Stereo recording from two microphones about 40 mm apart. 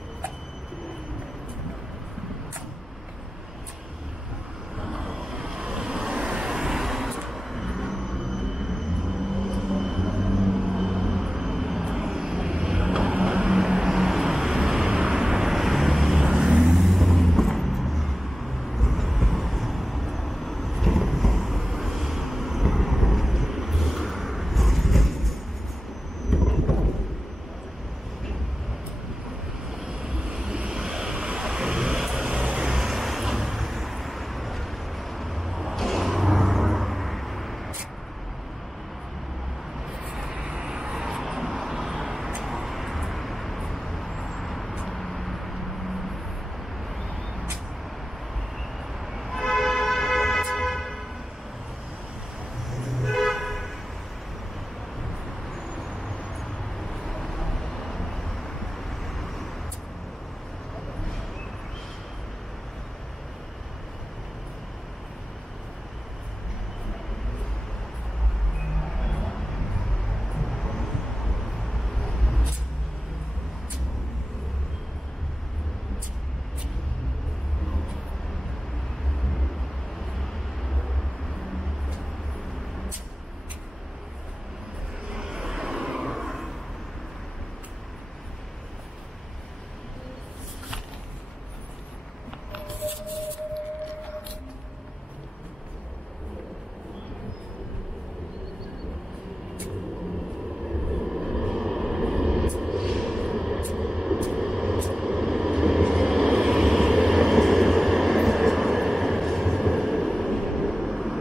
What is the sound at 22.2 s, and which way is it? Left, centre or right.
Vehicle, centre.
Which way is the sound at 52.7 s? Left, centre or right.
Centre.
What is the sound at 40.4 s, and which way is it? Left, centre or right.
Vehicle, centre.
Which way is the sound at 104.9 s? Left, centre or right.
Centre.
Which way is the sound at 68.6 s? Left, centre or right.
Centre.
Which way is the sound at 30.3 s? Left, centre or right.
Right.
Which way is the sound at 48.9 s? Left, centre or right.
Centre.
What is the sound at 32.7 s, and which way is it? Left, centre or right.
Vehicle, centre.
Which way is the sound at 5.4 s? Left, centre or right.
Right.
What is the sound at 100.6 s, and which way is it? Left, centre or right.
Vehicle, centre.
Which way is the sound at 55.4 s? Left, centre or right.
Centre.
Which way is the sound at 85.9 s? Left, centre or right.
Centre.